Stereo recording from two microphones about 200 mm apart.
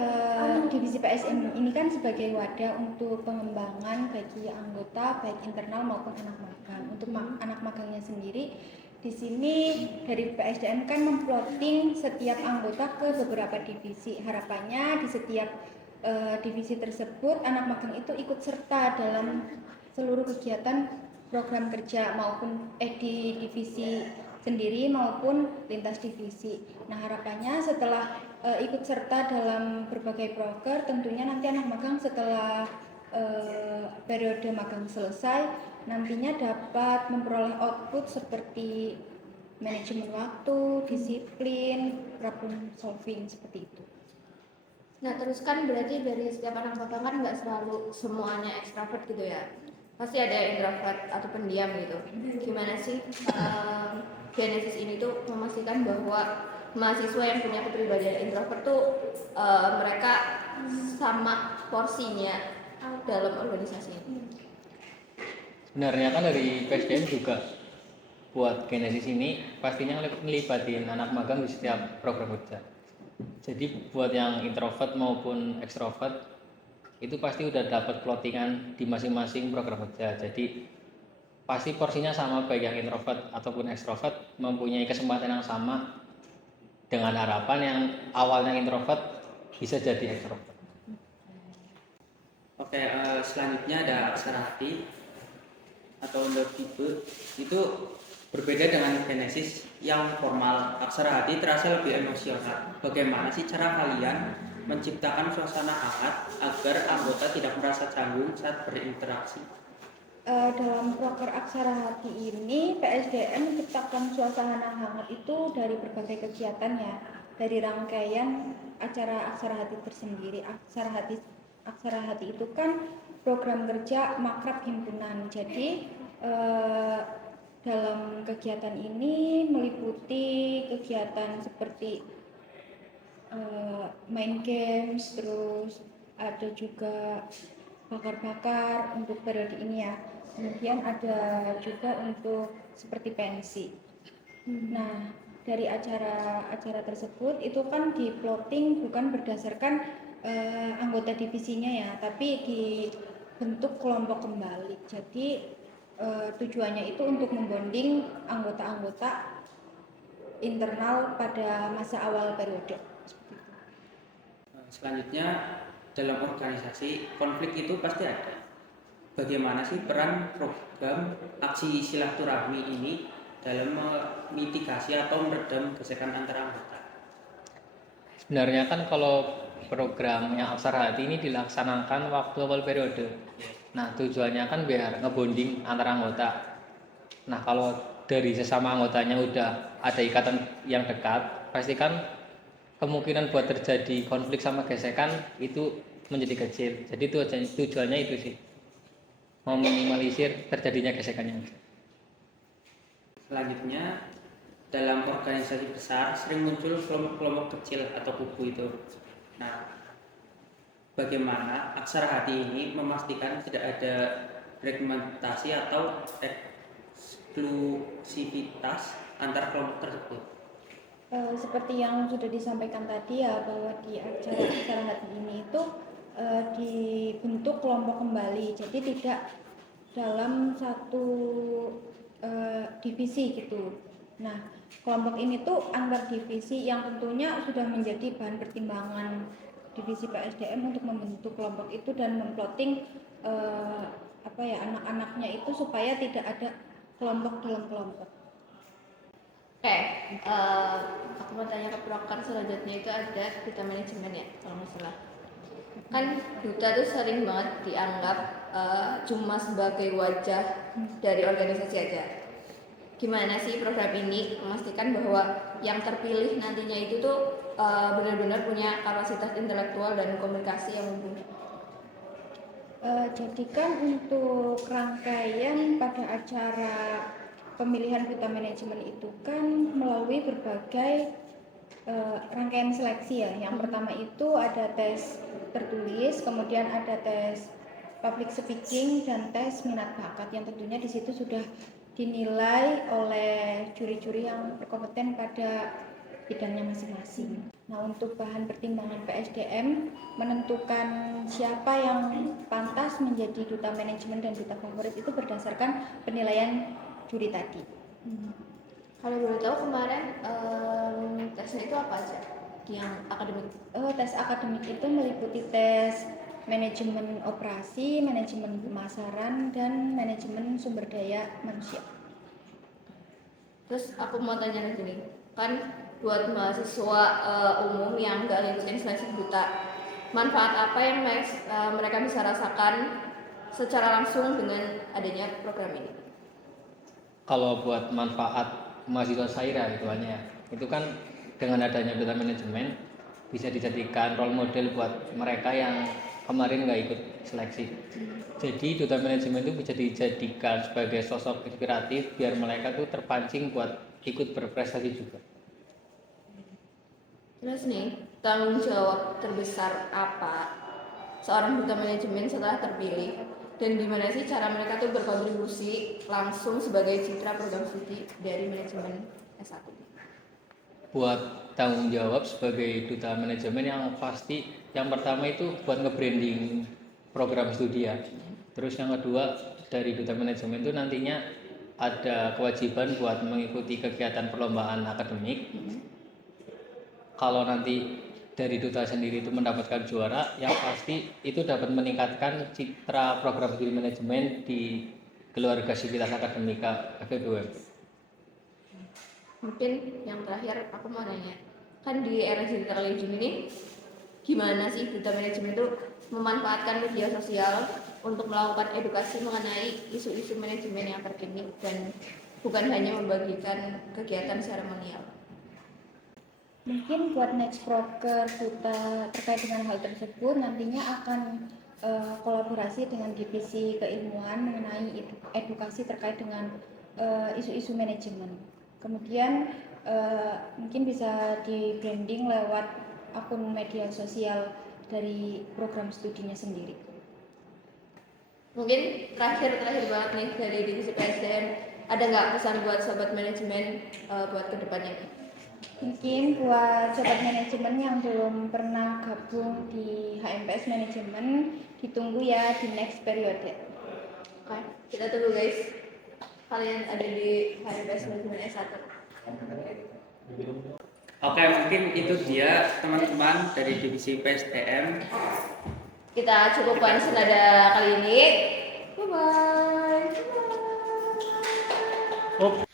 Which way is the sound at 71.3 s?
Centre (ahead or behind).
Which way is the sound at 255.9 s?
20° left (ahead or behind).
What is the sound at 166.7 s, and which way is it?
A man's voice, 45° right (ahead or behind).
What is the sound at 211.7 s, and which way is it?
Speech, 45° right (ahead or behind).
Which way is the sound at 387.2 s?
Centre (ahead or behind).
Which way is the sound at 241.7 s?
35° right (ahead or behind).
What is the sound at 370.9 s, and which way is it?
A man's voice, centre (ahead or behind).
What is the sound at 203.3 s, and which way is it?
Speech, 45° right (ahead or behind).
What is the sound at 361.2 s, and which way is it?
A woman's voice, 25° left (ahead or behind).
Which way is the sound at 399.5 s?
20° left (ahead or behind).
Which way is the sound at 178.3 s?
Centre (ahead or behind).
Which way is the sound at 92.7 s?
45° right (ahead or behind).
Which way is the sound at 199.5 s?
Centre (ahead or behind).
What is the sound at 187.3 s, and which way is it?
Speech, 5° right (ahead or behind).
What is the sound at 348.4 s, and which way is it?
A man's voice, centre (ahead or behind).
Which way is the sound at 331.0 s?
25° left (ahead or behind).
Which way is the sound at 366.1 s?
25° left (ahead or behind).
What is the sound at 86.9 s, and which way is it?
A man's voice, centre (ahead or behind).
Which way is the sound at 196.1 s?
5° right (ahead or behind).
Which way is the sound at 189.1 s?
Centre (ahead or behind).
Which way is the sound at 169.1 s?
45° right (ahead or behind).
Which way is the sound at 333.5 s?
25° left (ahead or behind).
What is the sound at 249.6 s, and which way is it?
A woman's voice, 25° left (ahead or behind).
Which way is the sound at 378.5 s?
Centre (ahead or behind).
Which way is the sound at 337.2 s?
Centre (ahead or behind).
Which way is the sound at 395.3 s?
Centre (ahead or behind).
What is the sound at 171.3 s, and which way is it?
A man's voice, 45° right (ahead or behind).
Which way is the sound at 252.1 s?
25° left (ahead or behind).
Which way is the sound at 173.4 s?
45° right (ahead or behind).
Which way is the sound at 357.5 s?
25° left (ahead or behind).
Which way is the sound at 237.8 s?
30° right (ahead or behind).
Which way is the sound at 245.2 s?
35° right (ahead or behind).